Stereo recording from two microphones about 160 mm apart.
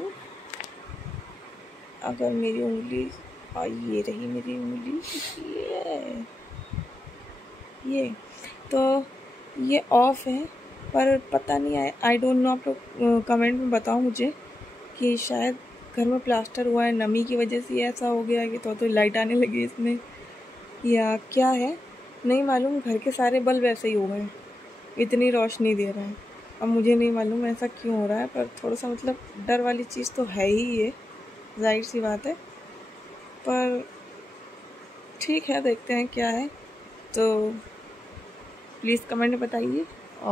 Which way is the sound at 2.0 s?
15° left (ahead or behind).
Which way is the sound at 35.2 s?
15° left (ahead or behind).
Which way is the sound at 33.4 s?
15° left (ahead or behind).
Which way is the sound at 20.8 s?
15° left (ahead or behind).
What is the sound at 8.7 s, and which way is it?
Speech, 20° left (ahead or behind).